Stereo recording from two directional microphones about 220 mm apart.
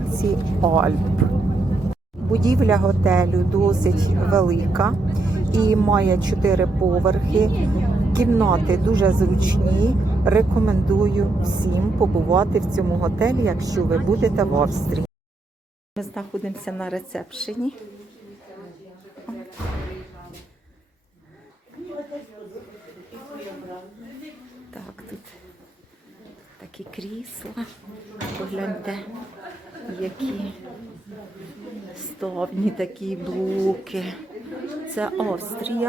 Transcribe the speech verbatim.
Альп. Будівля готелю досить велика і має чотири поверхи. Кімнати дуже зручні. Рекомендую всім побувати в цьому готелі, якщо ви будете в Австрії. Ми знаходимося на ресепшені. Так, тут такі крісла. Погляньте, які ставні такі блоки. Це Австрія.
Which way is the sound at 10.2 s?
10° right (ahead or behind).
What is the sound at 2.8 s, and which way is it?
A woman's voice, 15° right (ahead or behind).